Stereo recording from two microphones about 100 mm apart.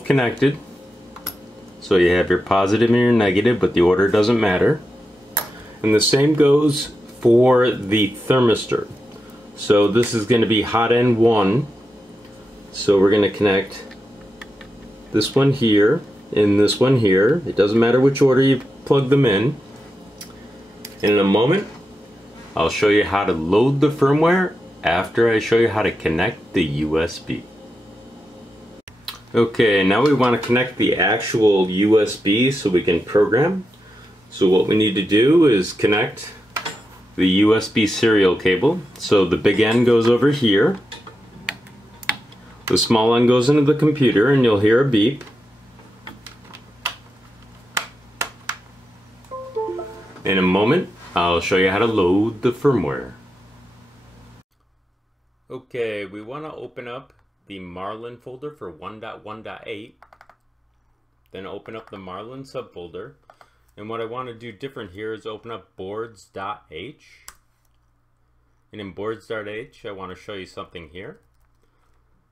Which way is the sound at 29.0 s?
Centre (ahead or behind).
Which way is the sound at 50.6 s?
10° right (ahead or behind).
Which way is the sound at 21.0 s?
40° right (ahead or behind).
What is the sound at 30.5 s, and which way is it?
Speech, 30° right (ahead or behind).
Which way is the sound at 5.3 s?
25° right (ahead or behind).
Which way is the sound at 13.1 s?
35° right (ahead or behind).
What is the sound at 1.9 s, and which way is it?
Speech, centre (ahead or behind).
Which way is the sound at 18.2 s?
25° right (ahead or behind).